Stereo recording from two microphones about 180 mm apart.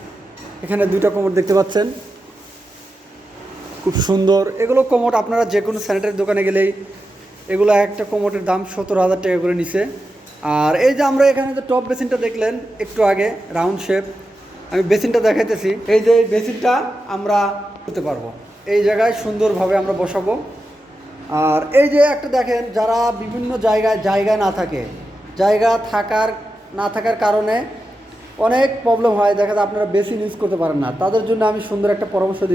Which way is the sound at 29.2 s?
25° right (ahead or behind).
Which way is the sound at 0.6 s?
10° right (ahead or behind).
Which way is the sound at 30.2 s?
10° right (ahead or behind).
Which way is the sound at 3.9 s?
25° right (ahead or behind).